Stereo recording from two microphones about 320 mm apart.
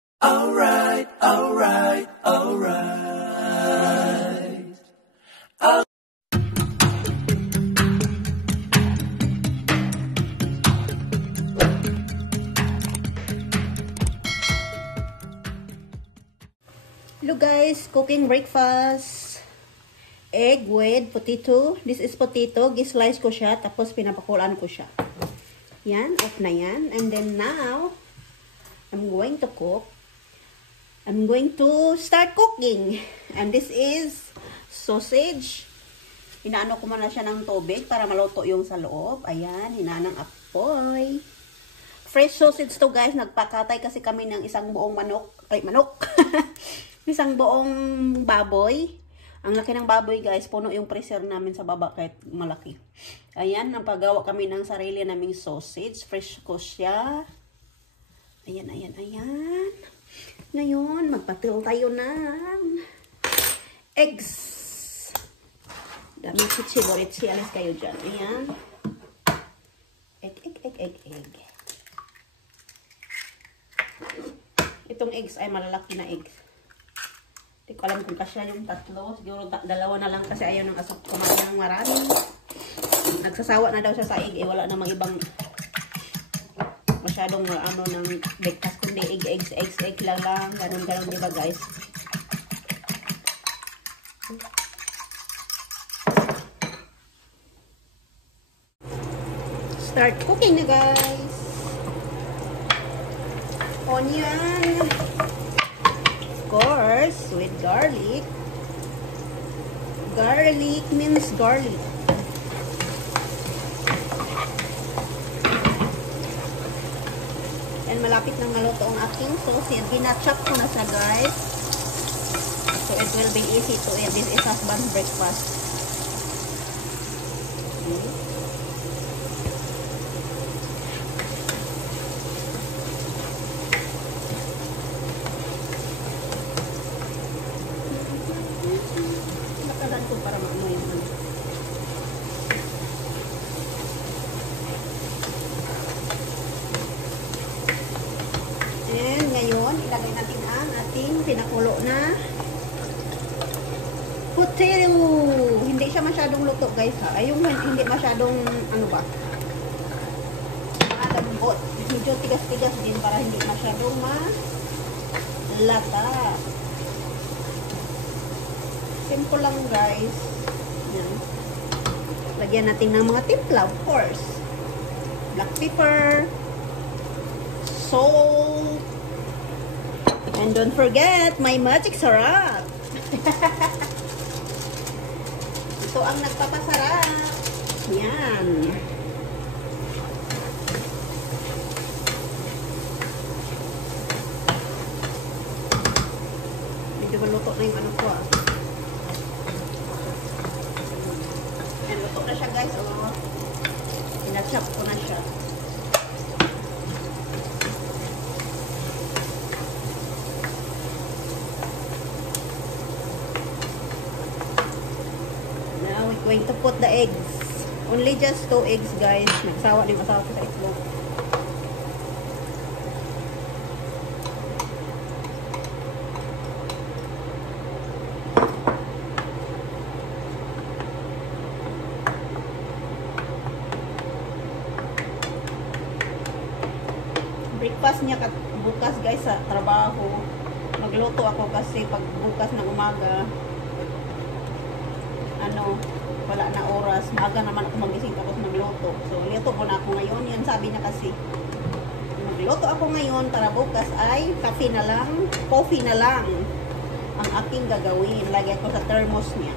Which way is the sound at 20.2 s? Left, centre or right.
Left.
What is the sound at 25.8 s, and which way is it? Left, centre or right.
Speech, left.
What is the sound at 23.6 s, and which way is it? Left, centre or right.
Speech, left.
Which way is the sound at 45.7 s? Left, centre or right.
Left.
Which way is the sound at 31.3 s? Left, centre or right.
Left.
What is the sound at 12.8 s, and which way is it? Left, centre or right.
Music, centre.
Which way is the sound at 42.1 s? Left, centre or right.
Left.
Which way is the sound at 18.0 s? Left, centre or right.
Left.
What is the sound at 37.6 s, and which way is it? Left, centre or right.
Speech, left.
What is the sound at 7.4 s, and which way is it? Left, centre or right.
Music, centre.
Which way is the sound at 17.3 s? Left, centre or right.
Left.